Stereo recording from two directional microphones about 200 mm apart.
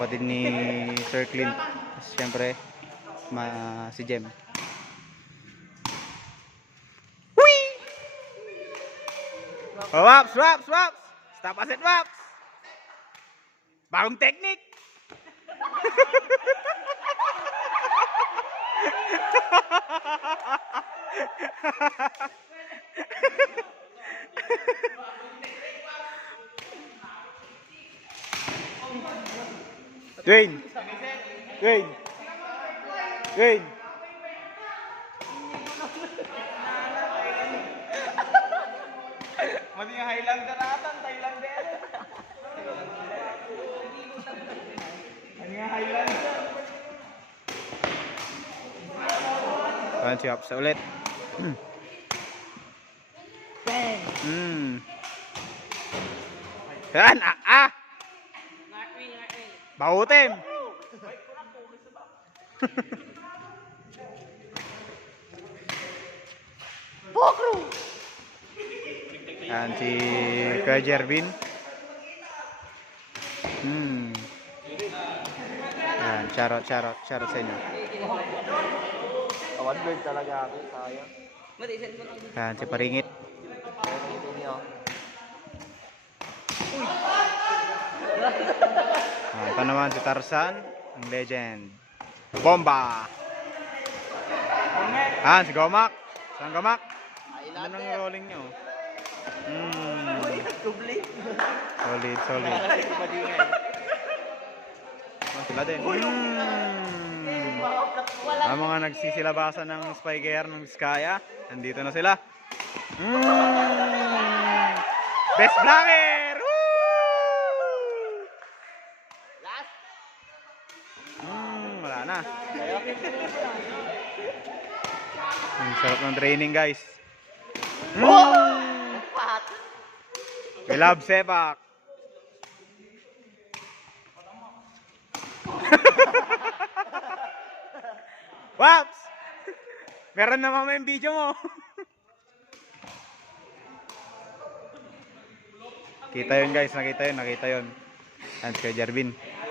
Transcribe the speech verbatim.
Kapatid ni Sir Clint. Siyempre, ma si Jem. Whee! Oh, Waps, Waps, Waps! Stop asset, Waps! Bagong teknik! Dwayne! Dwayne! Dwayne! Mati nga highland ka natin, Thailand din. Mati nga highland ka. Ayan si Waps ulit. Bang! Hmm. Yan, ah, ah! Bautim! Pokro! Yan si Kuya Jervin. Hmm. Yan, charot, charot, charot sa inyo. Awan bird talaga ako, sayang. Yan si Paringit. Ah, ito naman si Tarzan, ang legend. Bomba! Ah, si Gomak. Saan Gomak? Ano nang rolling nyo? Hmm. Solid, solid. Oh, sila din. Hmm. Ang mga nagsisilabasan ng spy gear ng Vizcaya, nandito na sila. Hmm. Best blocker! Hmm, wala na. Ang sarap ng training, guys. Hmm. We love sepak. Waps! Meron na mama yung video mo. Kita yun, guys. Nakita yun, nakita yun. Hans kay Jervin.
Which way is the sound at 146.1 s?
10° left (ahead or behind).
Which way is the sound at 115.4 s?
10° left (ahead or behind).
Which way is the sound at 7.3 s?
5° left (ahead or behind).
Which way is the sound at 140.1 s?
5° left (ahead or behind).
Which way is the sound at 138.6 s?
15° left (ahead or behind).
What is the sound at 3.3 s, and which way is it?
Speech, 5° left (ahead or behind).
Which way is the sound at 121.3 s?
20° left (ahead or behind).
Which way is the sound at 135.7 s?
10° left (ahead or behind).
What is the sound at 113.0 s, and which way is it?
A man's voice, 15° left (ahead or behind).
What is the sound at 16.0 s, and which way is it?
Speech, 15° left (ahead or behind).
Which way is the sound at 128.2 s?
Centre (ahead or behind).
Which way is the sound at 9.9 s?
15° left (ahead or behind).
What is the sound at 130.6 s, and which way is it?
A man's voice, centre (ahead or behind).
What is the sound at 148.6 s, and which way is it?
A man's voice, 10° left (ahead or behind).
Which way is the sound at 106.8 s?
15° left (ahead or behind).